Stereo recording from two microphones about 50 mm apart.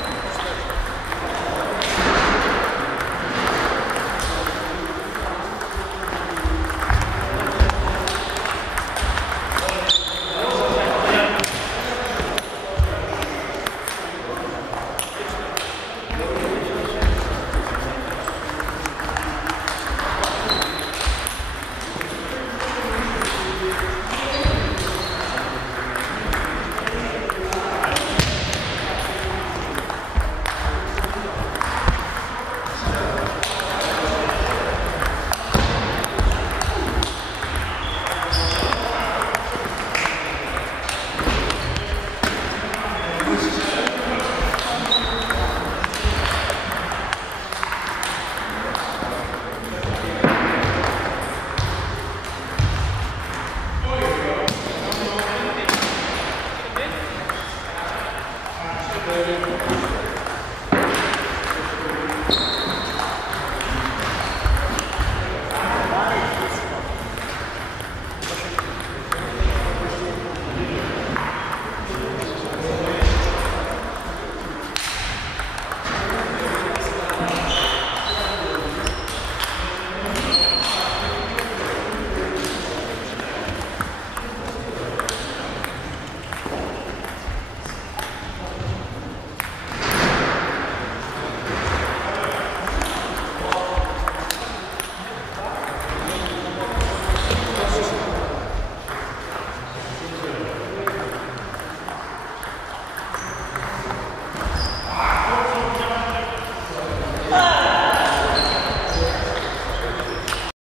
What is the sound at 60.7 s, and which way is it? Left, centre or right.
Ping, right.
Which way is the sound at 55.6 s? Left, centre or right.
Left.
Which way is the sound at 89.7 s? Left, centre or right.
Centre.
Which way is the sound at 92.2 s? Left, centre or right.
Centre.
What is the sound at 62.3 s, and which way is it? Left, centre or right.
Basketball bounce, centre.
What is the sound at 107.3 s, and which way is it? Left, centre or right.
Basketball bounce, right.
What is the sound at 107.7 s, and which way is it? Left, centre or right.
Basketball bounce, centre.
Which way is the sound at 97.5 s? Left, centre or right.
Centre.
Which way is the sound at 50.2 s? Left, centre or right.
Right.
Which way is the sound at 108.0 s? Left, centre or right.
Centre.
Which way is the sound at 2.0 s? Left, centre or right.
Centre.